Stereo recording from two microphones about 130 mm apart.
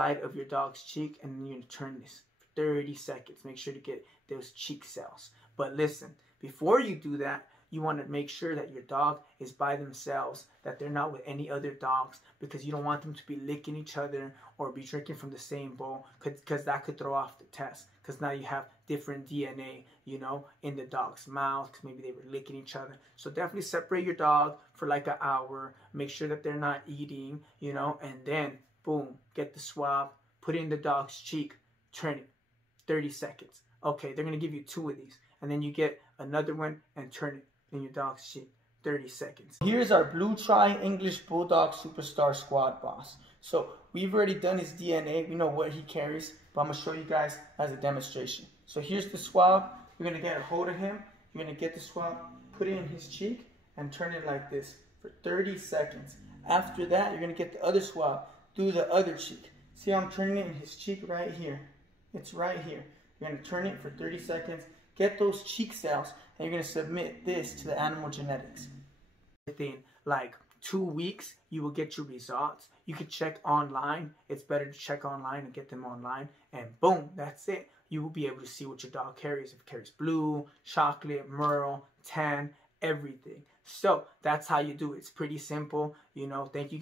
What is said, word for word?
side of your dog's cheek, and then you're going to turn this for thirty seconds. Make sure to get those cheek cells. But listen, before you do that, you want to make sure that your dog is by themselves, that they're not with any other dogs, because you don't want them to be licking each other or be drinking from the same bowl, because that could throw off the test. Because now you have different D N A, you know, in the dog's mouth, because maybe they were licking each other. So definitely separate your dog for like an hour. Make sure that they're not eating, you know, and then, boom, get the swab, put it in the dog's cheek, turn it, thirty seconds. Okay, they're going to give you two of these. And then you get another one and turn it in your dog's cheek, thirty seconds. Here's our Blue Tri English Bulldog Superstar Squad Boss. So we've already done his D N A. We know what he carries, but I'm going to show you guys as a demonstration. So here's the swab. You're going to get a hold of him. You're going to get the swab, put it in his cheek, and turn it like this for thirty seconds. After that, you're going to get the other swab, do the other cheek. See how I'm turning it in his cheek right here? It's right here. You're going to turn it for thirty seconds, get those cheek cells, and you're going to submit this to the animal genetics. Within like two weeks, you will get your results. You can check online. It's better to check online and get them online. And boom, that's it. You will be able to see what your dog carries. If it carries blue, chocolate, merle, tan, everything. So that's how you do it. It's pretty simple. You know, thank you.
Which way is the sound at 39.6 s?
40° right (ahead or behind).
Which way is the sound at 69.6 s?
5° left (ahead or behind).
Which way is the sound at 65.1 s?
45° right (ahead or behind).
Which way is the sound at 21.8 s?
Centre (ahead or behind).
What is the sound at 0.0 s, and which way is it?
Speech, 5° left (ahead or behind).